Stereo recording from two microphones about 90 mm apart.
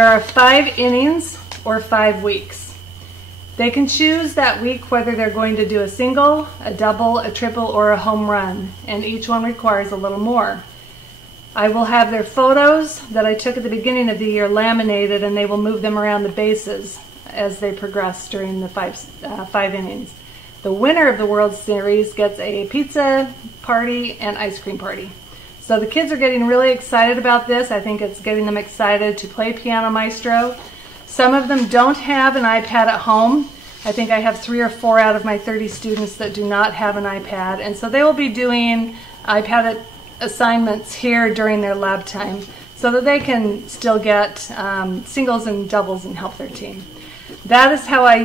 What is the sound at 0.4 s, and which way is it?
Speech, 20° left (ahead or behind).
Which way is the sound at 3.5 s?
25° left (ahead or behind).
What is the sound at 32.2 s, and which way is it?
A woman's voice, 10° left (ahead or behind).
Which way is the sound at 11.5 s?
25° left (ahead or behind).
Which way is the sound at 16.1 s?
20° left (ahead or behind).